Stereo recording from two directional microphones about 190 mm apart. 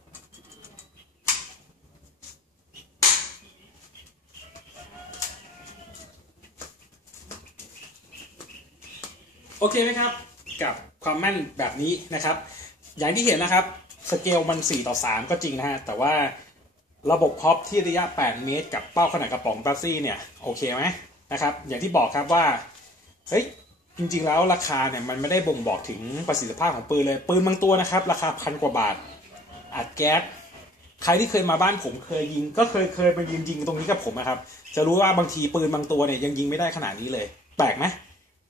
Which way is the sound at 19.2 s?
15° left (ahead or behind).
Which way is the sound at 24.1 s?
15° left (ahead or behind).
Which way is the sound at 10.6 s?
10° left (ahead or behind).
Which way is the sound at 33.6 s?
15° left (ahead or behind).